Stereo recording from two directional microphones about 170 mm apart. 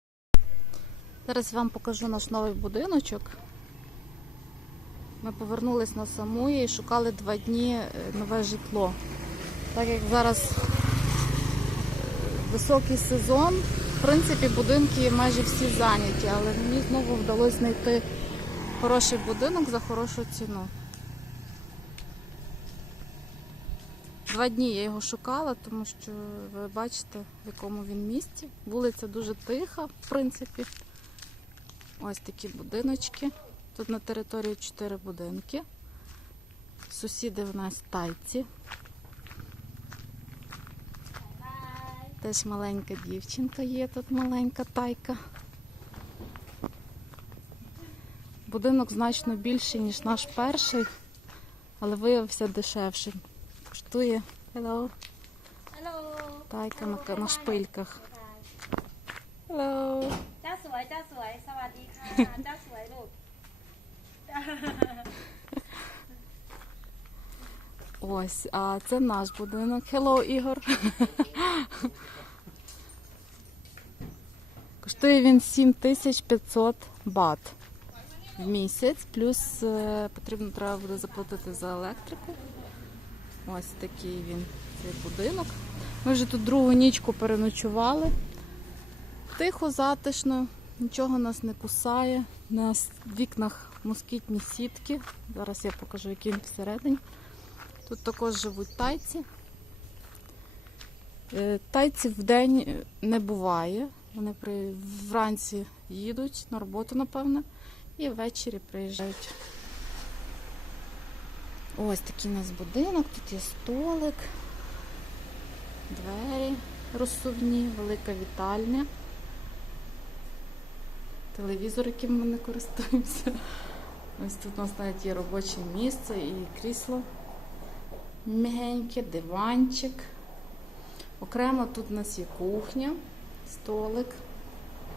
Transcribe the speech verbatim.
Зараз я вам покажу наш новий будиночок. Ми повернулись на Самуї і шукали два дні нове житло. Так як зараз високий сезон, в принципі, будинки майже всі зайняті, але мені знову вдалося знайти хороший будинок за хорошу ціну. Два дні я його шукала, тому що ви бачите, в якому він місці. Вулиця дуже тиха, в принципі. Ось такі будиночки. Тут на території чотири будинки. Сусіди в нас тайці. Теж маленька дівчинка є тут, маленька тайка. Будинок значно більший, ніж наш перший, але виявився дешевшим. Коштує Hello. Hello. Тайка на, на шпильках. Hello. Ось, а це наш будинок. Hello, Ігор. Коштує він сім тисяч п'ятсот бат в місяць, плюс е, потрібно треба буде заплатити за електрику. Ось такий він, цей будинок. Ми вже тут другу нічку переночували. Тихо, затишно, нічого нас не кусає. На вікнах москітні сітки. Зараз я покажу, який він всередині. Тут також живуть тайці. Тайців вдень не буває. Вони при... вранці їдуть на роботу, напевно, і ввечері приїжджають. Ось такий у нас будинок, тут є столик, двері розсувні, велика вітальня, телевізор, яким ми не користуємося. Ось тут у нас навіть є робоче місце і крісло м'ягеньке, диванчик. Окремо тут у нас є кухня, столик,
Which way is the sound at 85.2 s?
Centre (ahead or behind).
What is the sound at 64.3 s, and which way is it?
A woman's voice, 5° left (ahead or behind).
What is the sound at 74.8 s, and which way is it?
Speech, 15° left (ahead or behind).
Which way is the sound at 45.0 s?
Centre (ahead or behind).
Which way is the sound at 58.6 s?
Centre (ahead or behind).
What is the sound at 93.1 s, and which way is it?
A woman's voice, 10° left (ahead or behind).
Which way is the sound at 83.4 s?
Centre (ahead or behind).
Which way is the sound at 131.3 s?
Centre (ahead or behind).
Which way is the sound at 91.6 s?
20° left (ahead or behind).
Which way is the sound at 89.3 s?
Centre (ahead or behind).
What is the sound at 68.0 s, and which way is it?
Speech, 15° left (ahead or behind).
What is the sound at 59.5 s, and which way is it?
A woman's voice, 5° left (ahead or behind).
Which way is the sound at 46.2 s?
25° left (ahead or behind).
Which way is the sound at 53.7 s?
15° left (ahead or behind).